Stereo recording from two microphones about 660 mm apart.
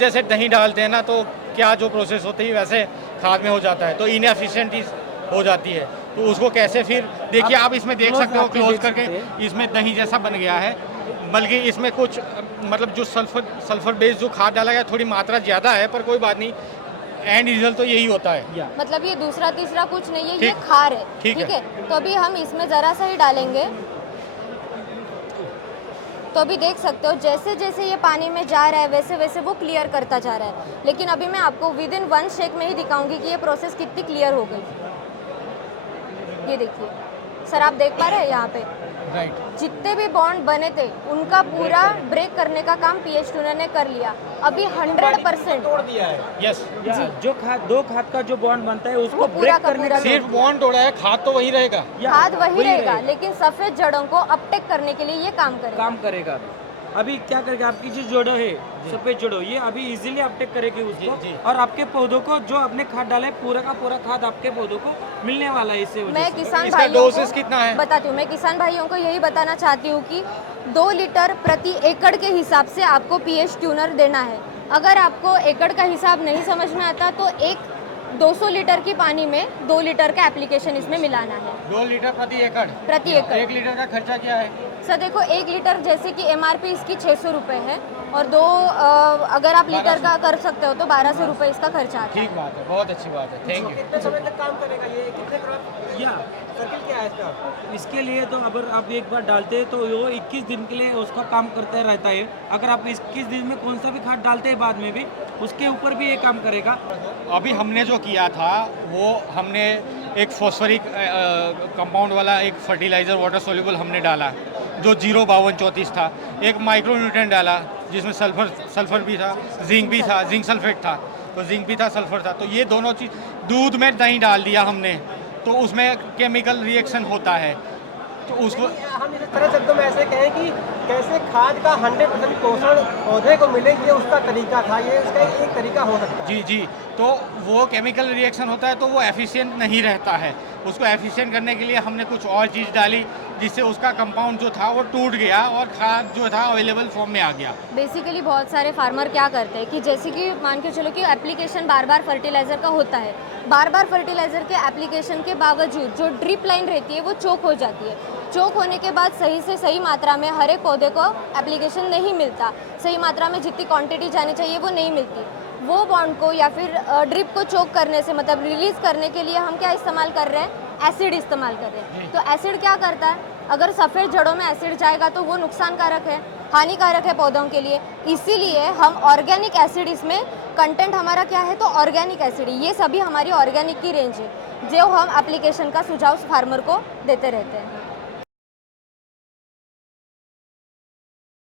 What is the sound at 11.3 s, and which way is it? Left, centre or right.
A man's voice, right.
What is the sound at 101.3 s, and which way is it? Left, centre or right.
A man's voice, right.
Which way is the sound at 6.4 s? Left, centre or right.
Right.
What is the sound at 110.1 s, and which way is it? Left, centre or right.
A man's voice, right.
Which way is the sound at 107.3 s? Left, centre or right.
Right.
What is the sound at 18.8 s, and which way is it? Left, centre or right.
A woman's voice, left.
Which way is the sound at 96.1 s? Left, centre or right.
Right.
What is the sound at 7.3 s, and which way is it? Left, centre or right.
A man's voice, right.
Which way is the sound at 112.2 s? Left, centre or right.
Right.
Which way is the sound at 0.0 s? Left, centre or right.
Right.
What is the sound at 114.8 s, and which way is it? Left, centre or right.
A man's voice, right.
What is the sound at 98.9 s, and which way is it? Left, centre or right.
Speech, centre.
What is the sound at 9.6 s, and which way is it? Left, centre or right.
A man's voice, right.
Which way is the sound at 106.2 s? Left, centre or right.
Right.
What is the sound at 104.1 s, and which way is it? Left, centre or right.
A man's voice, right.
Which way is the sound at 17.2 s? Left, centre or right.
Right.